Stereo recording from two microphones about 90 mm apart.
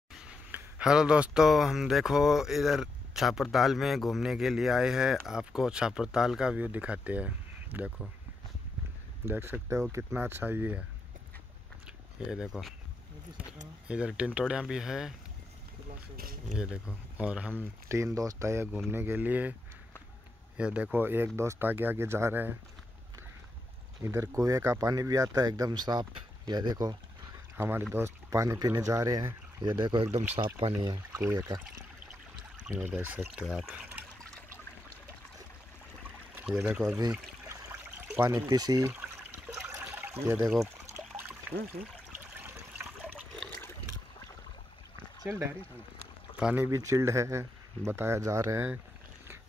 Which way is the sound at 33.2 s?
5° right (ahead or behind).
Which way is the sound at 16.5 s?
10° right (ahead or behind).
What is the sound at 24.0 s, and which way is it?
Speech, 30° right (ahead or behind).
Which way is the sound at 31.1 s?
20° right (ahead or behind).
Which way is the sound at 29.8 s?
70° right (ahead or behind).